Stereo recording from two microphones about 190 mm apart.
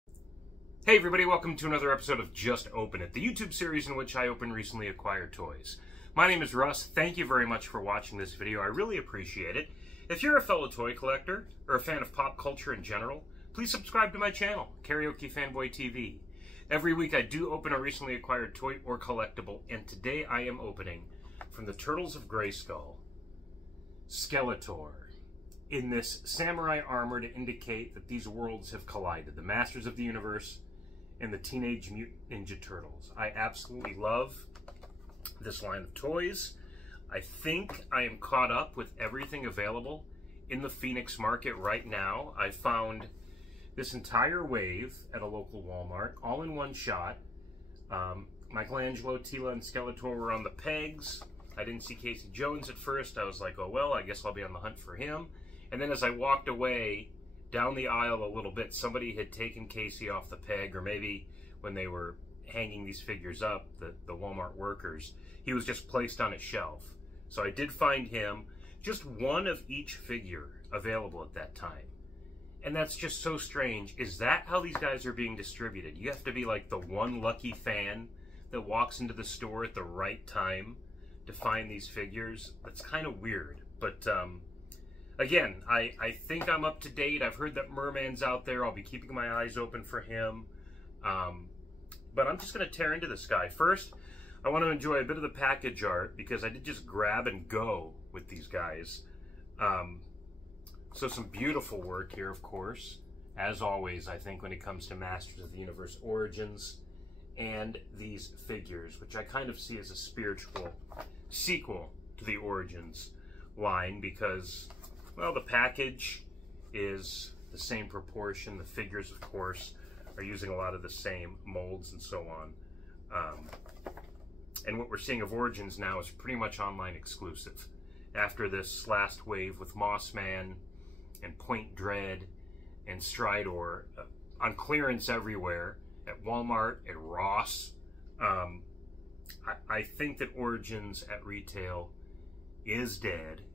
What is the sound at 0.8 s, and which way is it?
Speech, 5° left (ahead or behind).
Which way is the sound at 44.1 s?
15° right (ahead or behind).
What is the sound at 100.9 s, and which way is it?
Speech, 5° left (ahead or behind).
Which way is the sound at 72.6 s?
10° left (ahead or behind).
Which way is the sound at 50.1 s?
Centre (ahead or behind).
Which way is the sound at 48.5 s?
15° right (ahead or behind).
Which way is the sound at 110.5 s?
Centre (ahead or behind).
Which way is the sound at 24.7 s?
15° right (ahead or behind).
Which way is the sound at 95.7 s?
5° left (ahead or behind).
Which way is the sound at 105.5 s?
25° left (ahead or behind).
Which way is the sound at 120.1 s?
5° left (ahead or behind).